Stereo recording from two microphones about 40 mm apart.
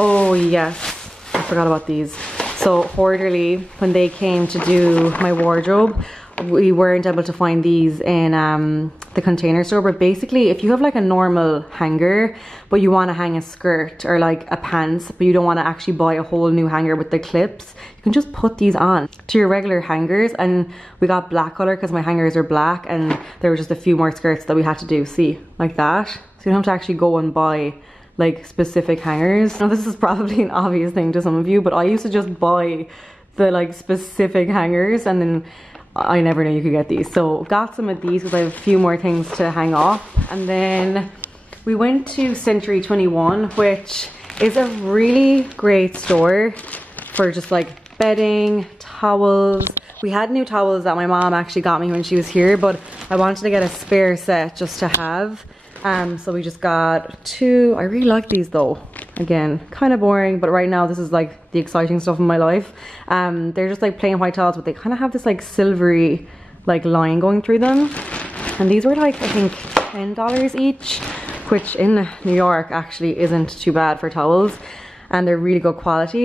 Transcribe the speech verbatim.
Oh yes, I forgot about these. So Hoarderly, when they came to do my wardrobe, we weren't able to find these in um, the Container Store. But basically, if you have like a normal hanger, but you want to hang a skirt or like a pants, but you don't want to actually buy a whole new hanger with the clips, you can just put these on to your regular hangers. And we got black color because my hangers are black, and there were just a few more skirts that we had to do, see, like that. So you don't have to actually go and buy like specific hangers. Now this is probably an obvious thing to some of you, but I used to just buy the like specific hangers, and then I never knew you could get these. So got some of these because I have a few more things to hang off. And then we went to Century twenty-one, which is a really great store for just like bedding, towels. We had new towels that my mom actually got me when she was here, but I wanted to get a spare set just to have. Um, so we just got two. I really like these though. Again, kind of boring, but right now this is like the exciting stuff in my life. Um, they're just like plain white towels, but they kind of have this like silvery like line going through them. And these were like, I think ten dollars each, which in New York actually isn't too bad for towels. And they're really good quality.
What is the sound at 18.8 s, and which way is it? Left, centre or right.
Speech, centre.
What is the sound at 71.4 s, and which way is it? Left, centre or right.
A woman's voice, left.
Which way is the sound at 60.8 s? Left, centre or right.
Left.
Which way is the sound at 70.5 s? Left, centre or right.
Centre.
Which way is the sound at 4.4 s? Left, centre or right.
Left.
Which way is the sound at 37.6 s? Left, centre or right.
Left.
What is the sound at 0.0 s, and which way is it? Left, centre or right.
Speech, left.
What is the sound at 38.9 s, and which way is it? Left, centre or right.
Speech, centre.